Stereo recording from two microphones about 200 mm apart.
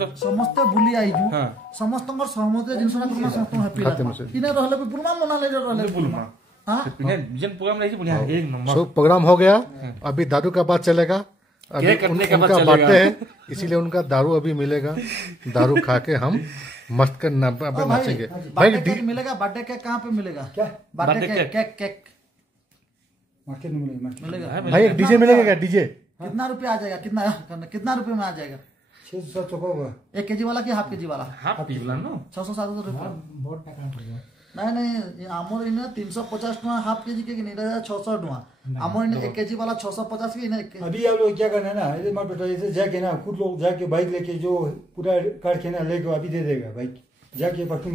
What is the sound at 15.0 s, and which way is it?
A man's voice, 60° right (ahead or behind).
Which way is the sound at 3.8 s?
10° left (ahead or behind).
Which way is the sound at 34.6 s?
Centre (ahead or behind).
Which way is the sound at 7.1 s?
65° right (ahead or behind).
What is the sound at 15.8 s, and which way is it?
A man's voice, centre (ahead or behind).